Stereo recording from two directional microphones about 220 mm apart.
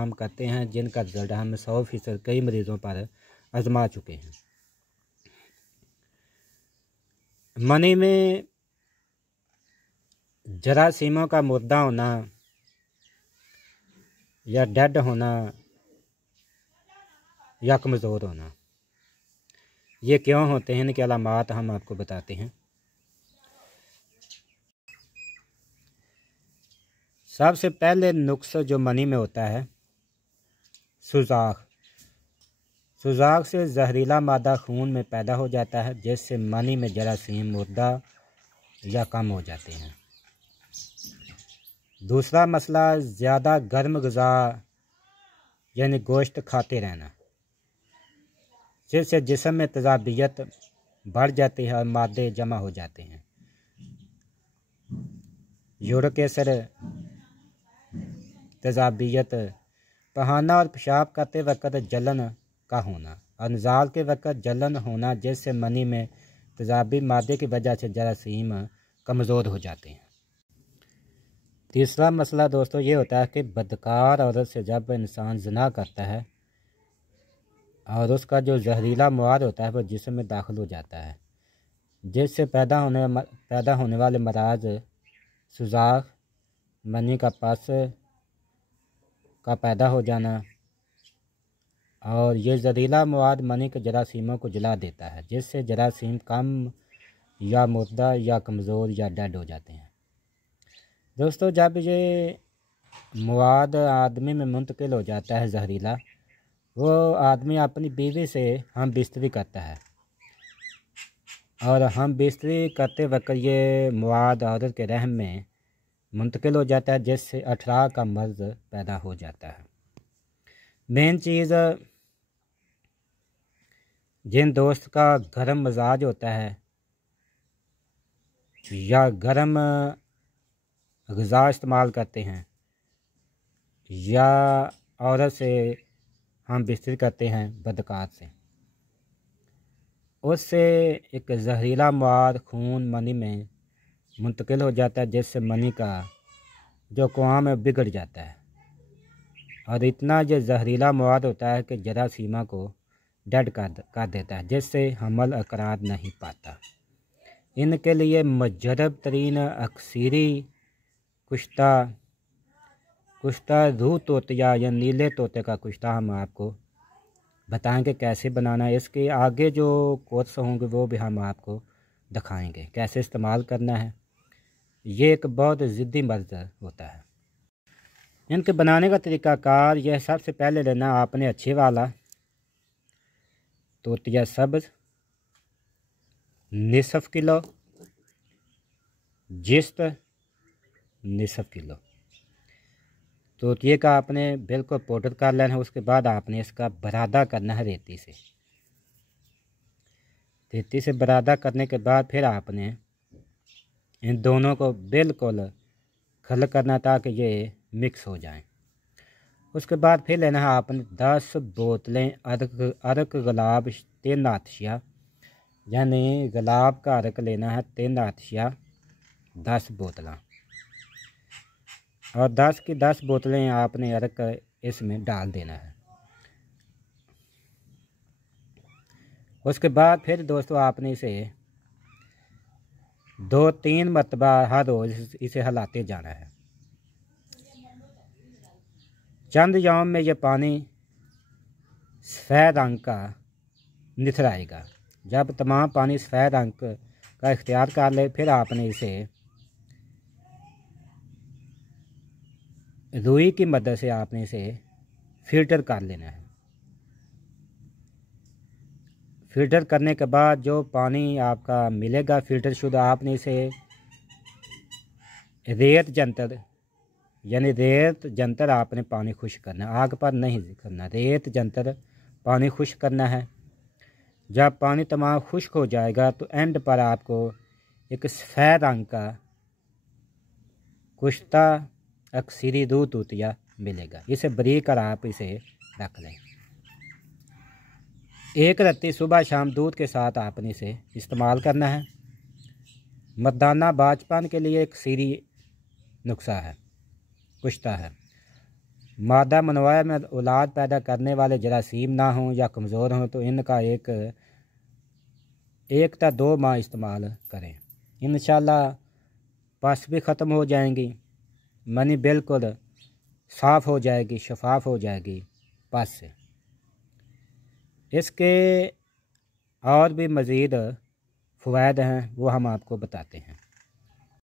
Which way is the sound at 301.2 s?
10° left (ahead or behind).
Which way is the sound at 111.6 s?
20° left (ahead or behind).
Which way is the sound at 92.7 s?
20° left (ahead or behind).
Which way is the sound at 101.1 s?
20° left (ahead or behind).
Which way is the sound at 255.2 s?
10° left (ahead or behind).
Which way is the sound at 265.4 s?
10° left (ahead or behind).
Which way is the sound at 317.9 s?
10° left (ahead or behind).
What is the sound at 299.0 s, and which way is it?
Speech, 10° left (ahead or behind).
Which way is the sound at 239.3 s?
10° left (ahead or behind).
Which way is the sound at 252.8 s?
10° left (ahead or behind).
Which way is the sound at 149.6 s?
10° left (ahead or behind).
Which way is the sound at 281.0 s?
10° left (ahead or behind).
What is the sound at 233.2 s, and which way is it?
Speech, 10° left (ahead or behind).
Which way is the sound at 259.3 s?
10° left (ahead or behind).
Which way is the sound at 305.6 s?
10° left (ahead or behind).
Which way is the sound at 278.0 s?
10° left (ahead or behind).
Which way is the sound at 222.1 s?
10° left (ahead or behind).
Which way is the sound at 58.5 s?
10° left (ahead or behind).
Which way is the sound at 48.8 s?
10° left (ahead or behind).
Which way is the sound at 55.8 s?
15° left (ahead or behind).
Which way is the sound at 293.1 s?
10° left (ahead or behind).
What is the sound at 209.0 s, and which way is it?
A man's voice, 5° left (ahead or behind).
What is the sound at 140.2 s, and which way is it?
Speech, 5° left (ahead or behind).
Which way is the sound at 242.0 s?
10° left (ahead or behind).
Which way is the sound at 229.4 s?
10° left (ahead or behind).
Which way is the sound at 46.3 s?
10° left (ahead or behind).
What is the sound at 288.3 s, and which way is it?
Speech, 10° left (ahead or behind).